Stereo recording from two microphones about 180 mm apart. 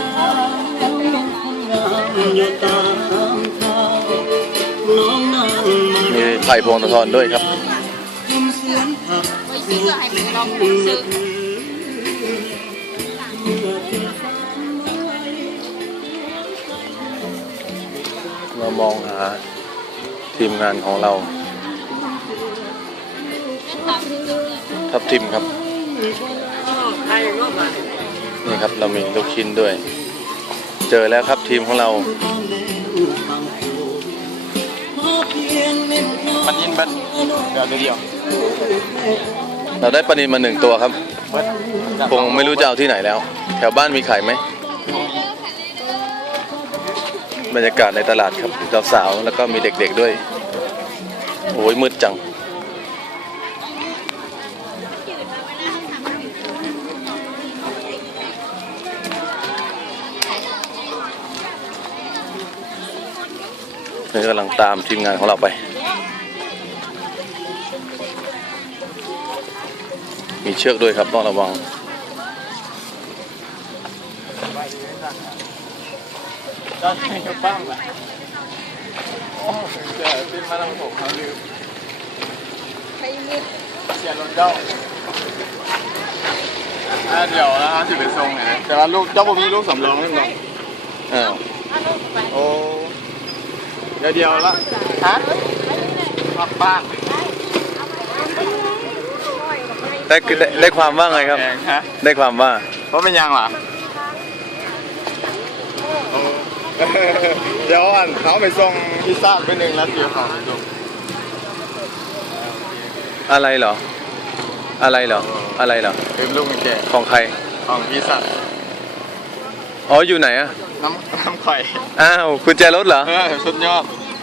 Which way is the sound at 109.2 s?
45° left (ahead or behind).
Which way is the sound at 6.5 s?
5° right (ahead or behind).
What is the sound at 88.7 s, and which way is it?
Speech, 15° right (ahead or behind).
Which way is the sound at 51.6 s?
5° right (ahead or behind).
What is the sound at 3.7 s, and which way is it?
Music, 45° right (ahead or behind).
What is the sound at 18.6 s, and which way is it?
Speech, 20° left (ahead or behind).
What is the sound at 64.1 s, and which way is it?
Speech, 10° left (ahead or behind).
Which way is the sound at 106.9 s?
55° left (ahead or behind).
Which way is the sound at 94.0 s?
50° right (ahead or behind).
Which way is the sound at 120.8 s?
15° left (ahead or behind).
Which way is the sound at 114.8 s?
5° left (ahead or behind).